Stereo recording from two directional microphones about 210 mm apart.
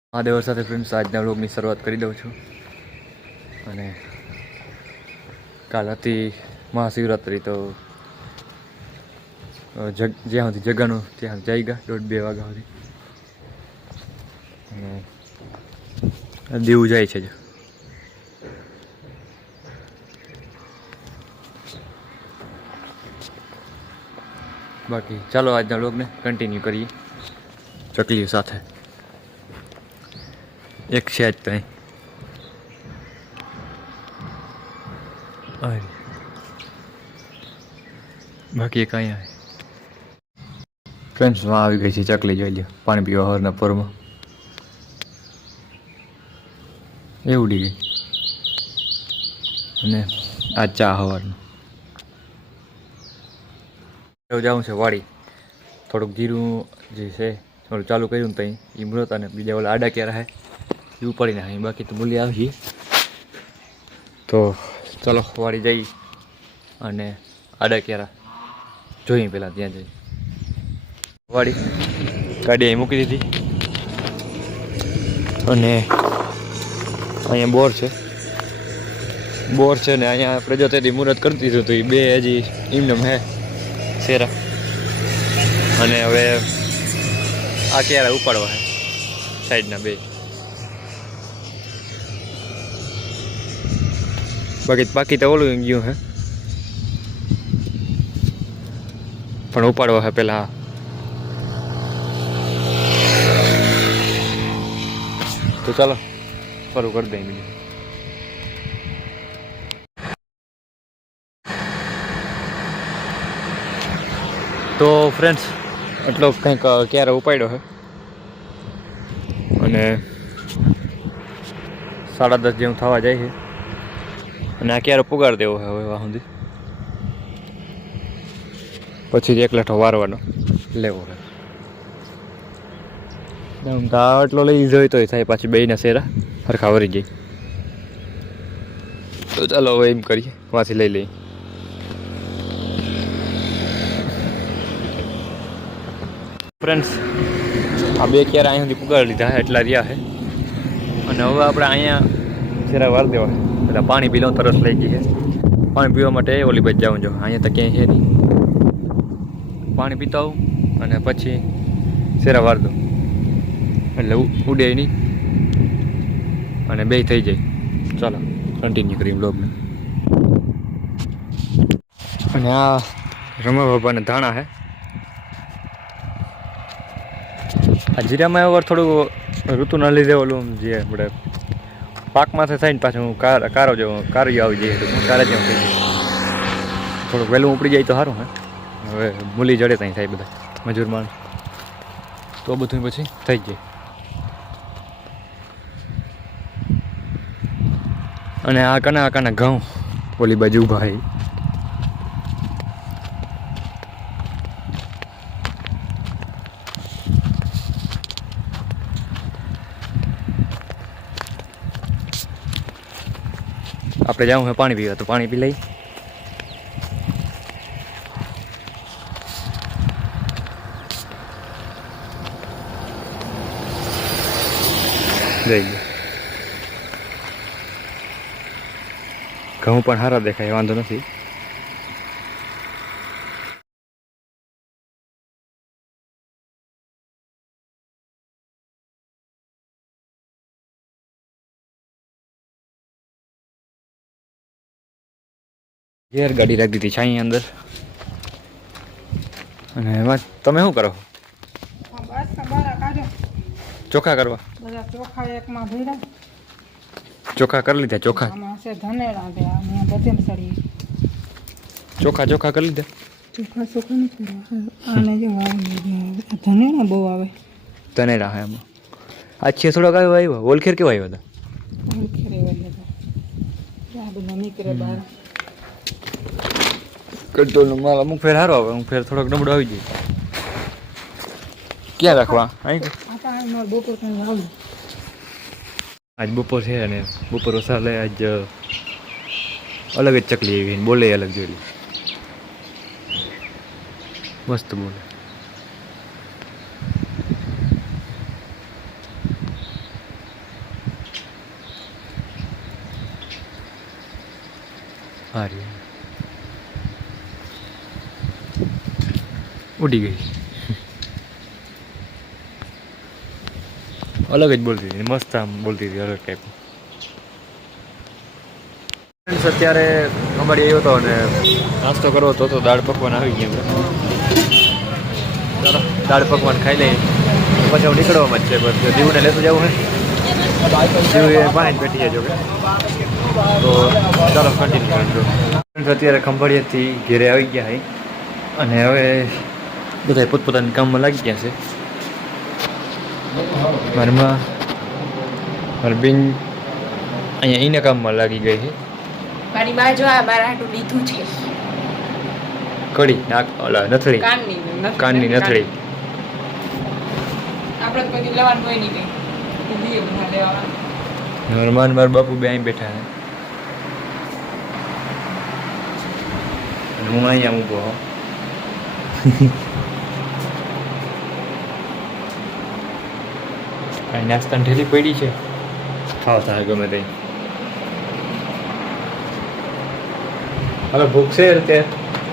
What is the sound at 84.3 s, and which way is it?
Vehicle, 60° right (ahead or behind).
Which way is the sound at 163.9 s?
Centre (ahead or behind).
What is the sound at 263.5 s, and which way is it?
Speech, 10° right (ahead or behind).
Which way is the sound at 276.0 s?
30° left (ahead or behind).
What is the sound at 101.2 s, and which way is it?
Vehicle, 15° right (ahead or behind).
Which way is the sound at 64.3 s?
15° left (ahead or behind).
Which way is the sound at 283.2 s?
50° left (ahead or behind).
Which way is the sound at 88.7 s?
35° right (ahead or behind).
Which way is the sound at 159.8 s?
10° right (ahead or behind).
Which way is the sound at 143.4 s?
55° left (ahead or behind).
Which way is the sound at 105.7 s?
15° right (ahead or behind).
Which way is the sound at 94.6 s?
15° left (ahead or behind).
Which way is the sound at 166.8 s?
5° right (ahead or behind).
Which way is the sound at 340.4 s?
5° left (ahead or behind).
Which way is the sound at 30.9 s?
5° left (ahead or behind).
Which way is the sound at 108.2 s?
40° right (ahead or behind).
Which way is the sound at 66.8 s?
5° right (ahead or behind).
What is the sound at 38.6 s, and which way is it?
Speech, centre (ahead or behind).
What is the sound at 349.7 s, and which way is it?
Speech, centre (ahead or behind).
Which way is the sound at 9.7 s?
15° right (ahead or behind).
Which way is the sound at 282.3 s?
25° left (ahead or behind).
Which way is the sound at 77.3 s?
15° left (ahead or behind).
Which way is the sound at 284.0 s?
30° left (ahead or behind).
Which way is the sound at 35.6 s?
5° left (ahead or behind).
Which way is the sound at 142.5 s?
30° left (ahead or behind).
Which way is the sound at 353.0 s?
5° left (ahead or behind).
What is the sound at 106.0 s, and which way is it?
Music, 40° right (ahead or behind).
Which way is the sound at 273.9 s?
25° right (ahead or behind).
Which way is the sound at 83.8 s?
50° right (ahead or behind).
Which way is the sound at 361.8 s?
10° right (ahead or behind).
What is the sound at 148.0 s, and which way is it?
Speech, 25° left (ahead or behind).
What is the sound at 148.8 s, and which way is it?
Speech, centre (ahead or behind).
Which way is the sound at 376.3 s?
40° right (ahead or behind).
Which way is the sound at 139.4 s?
10° left (ahead or behind).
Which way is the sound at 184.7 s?
50° left (ahead or behind).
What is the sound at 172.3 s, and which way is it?
A man's voice, 20° left (ahead or behind).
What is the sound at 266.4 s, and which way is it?
Speech, 30° right (ahead or behind).